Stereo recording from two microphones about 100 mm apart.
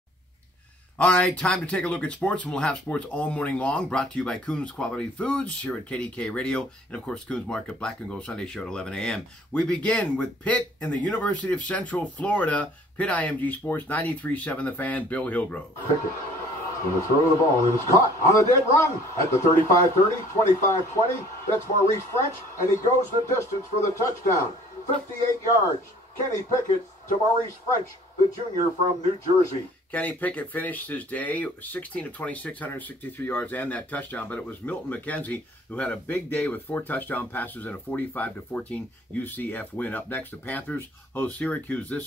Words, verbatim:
All right, time to take a look at sports, and we'll have sports all morning long, brought to you by Kuhn's Quality Foods here at K D K Radio, and of course, Kuhn's Market Black and Gold Sunday Show at eleven a m We begin with Pitt and the University of Central Florida. Pitt I M G Sports, ninety-three point seven The Fan, Bill Hillgrove. Pickett in the throw of the ball. He was caught on a dead run at the thirty-five thirty, twenty-five twenty. That's Maurice French, and he goes the distance for the touchdown. fifty-eight yards. Kenny Pickett to Maurice French, the junior from New Jersey. Kenny Pickett finished his day, sixteen of twenty-six, one hundred sixty-three yards and that touchdown, but it was Milton McKenzie who had a big day with four touchdown passes and a forty-five to fourteen U C F win. Up next, the Panthers host Syracuse this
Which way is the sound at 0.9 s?
10° left (ahead or behind).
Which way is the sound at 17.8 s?
30° left (ahead or behind).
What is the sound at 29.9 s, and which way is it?
Speech, 15° left (ahead or behind).